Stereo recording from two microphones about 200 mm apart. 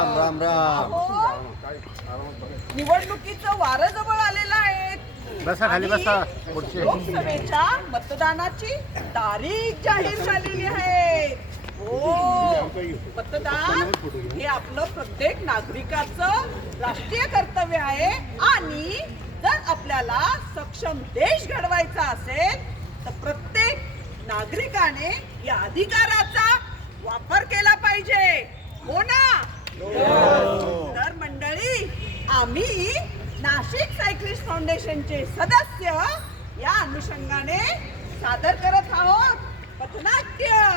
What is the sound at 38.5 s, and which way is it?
A woman's voice, 50° left (ahead or behind).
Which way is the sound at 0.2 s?
25° left (ahead or behind).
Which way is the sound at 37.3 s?
35° left (ahead or behind).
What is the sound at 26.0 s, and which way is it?
Speech, 60° right (ahead or behind).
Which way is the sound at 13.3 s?
Centre (ahead or behind).